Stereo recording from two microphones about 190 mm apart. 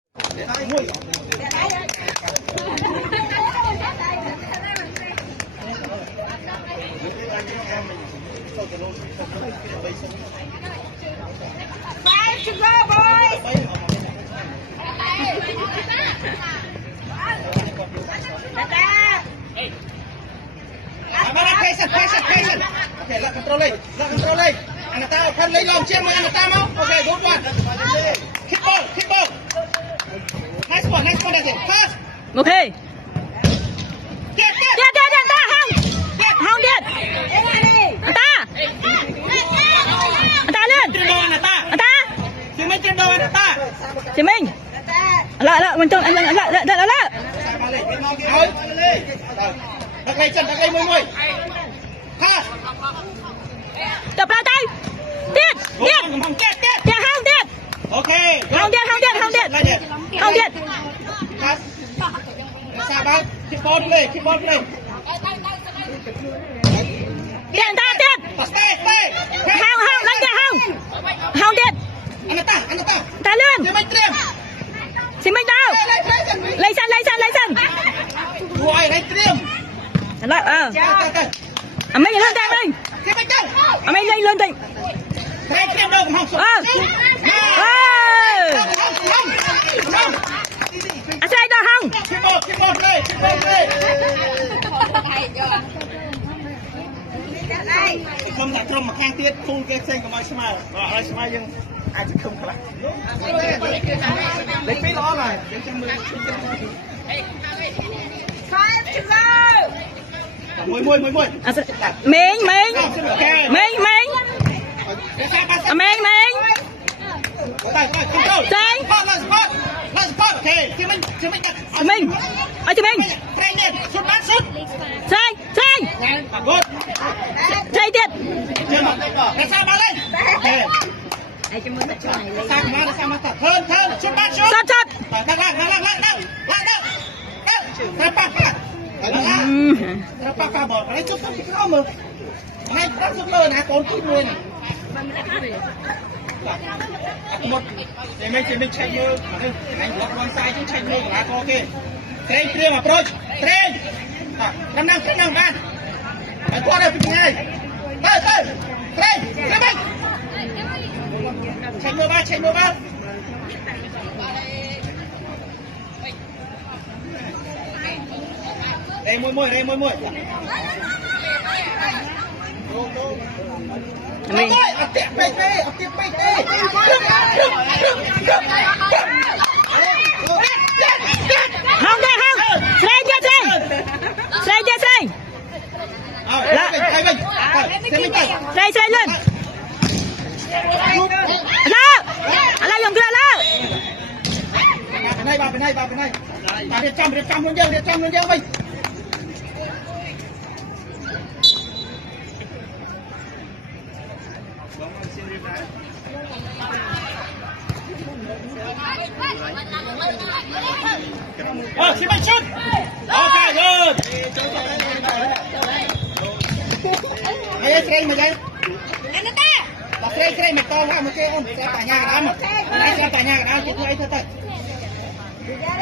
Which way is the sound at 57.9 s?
50° right (ahead or behind).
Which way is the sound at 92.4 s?
65° right (ahead or behind).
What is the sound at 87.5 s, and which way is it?
Cat, 10° right (ahead or behind).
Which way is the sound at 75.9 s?
60° right (ahead or behind).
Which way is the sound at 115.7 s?
Centre (ahead or behind).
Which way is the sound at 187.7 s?
50° right (ahead or behind).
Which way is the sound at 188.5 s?
Centre (ahead or behind).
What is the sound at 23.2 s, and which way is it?
A man's voice, 60° right (ahead or behind).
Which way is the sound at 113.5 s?
Centre (ahead or behind).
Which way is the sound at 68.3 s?
45° right (ahead or behind).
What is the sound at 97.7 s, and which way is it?
Speech, 60° left (ahead or behind).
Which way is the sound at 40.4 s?
Centre (ahead or behind).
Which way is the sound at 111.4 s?
Centre (ahead or behind).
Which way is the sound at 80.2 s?
5° right (ahead or behind).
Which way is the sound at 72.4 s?
50° right (ahead or behind).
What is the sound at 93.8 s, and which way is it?
Run, 50° left (ahead or behind).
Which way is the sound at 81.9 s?
5° right (ahead or behind).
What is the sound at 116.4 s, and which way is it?
Chop, 60° left (ahead or behind).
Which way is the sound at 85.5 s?
65° right (ahead or behind).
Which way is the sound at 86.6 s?
50° right (ahead or behind).